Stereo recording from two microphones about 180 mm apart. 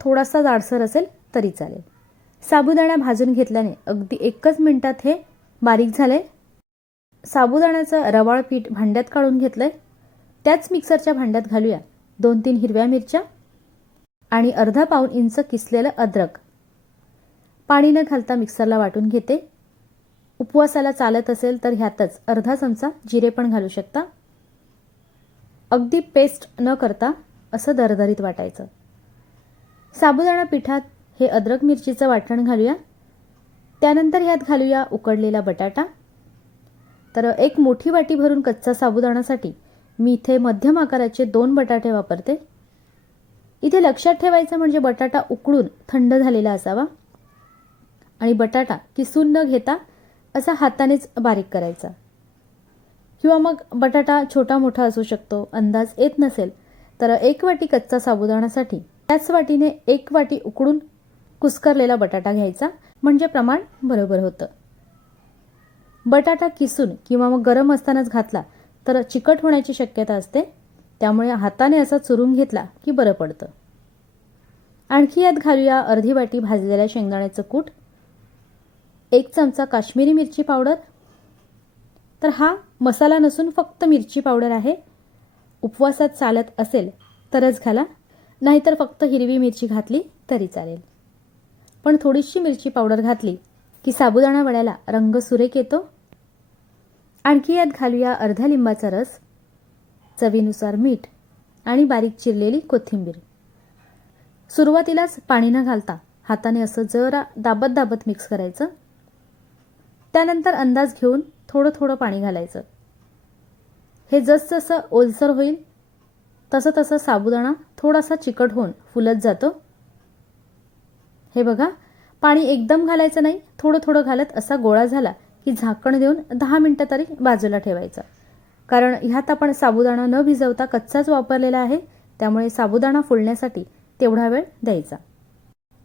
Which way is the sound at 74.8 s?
20° left (ahead or behind).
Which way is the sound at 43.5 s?
20° left (ahead or behind).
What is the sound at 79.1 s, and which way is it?
A woman's voice, 20° left (ahead or behind).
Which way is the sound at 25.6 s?
20° left (ahead or behind).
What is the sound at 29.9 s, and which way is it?
Speech, 20° left (ahead or behind).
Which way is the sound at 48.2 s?
20° left (ahead or behind).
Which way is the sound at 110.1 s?
15° left (ahead or behind).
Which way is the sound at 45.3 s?
20° left (ahead or behind).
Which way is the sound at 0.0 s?
15° left (ahead or behind).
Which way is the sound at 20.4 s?
15° left (ahead or behind).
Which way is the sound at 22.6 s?
15° left (ahead or behind).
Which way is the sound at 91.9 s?
25° left (ahead or behind).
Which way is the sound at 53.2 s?
20° left (ahead or behind).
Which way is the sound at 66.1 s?
20° left (ahead or behind).